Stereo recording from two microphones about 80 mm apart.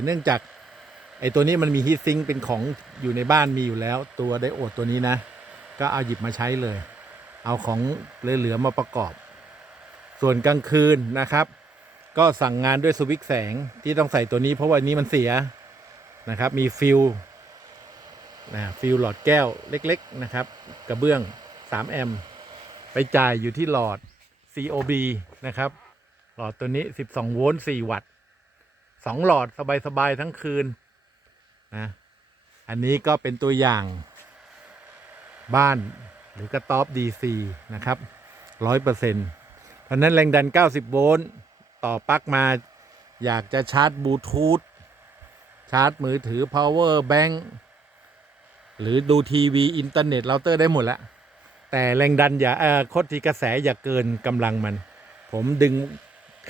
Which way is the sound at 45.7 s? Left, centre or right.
Right.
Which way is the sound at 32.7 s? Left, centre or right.
Right.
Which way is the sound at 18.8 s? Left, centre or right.
Right.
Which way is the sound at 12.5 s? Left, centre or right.
Right.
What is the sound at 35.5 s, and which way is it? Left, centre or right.
Speech, right.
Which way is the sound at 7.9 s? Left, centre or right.
Right.